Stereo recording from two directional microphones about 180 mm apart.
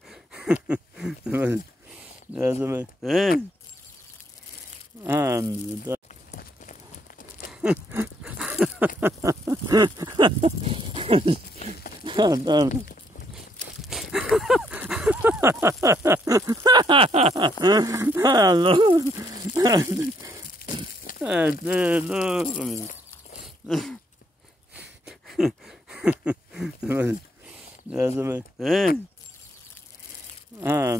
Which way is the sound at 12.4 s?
25° right (ahead or behind).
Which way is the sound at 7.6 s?
10° right (ahead or behind).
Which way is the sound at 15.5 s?
15° right (ahead or behind).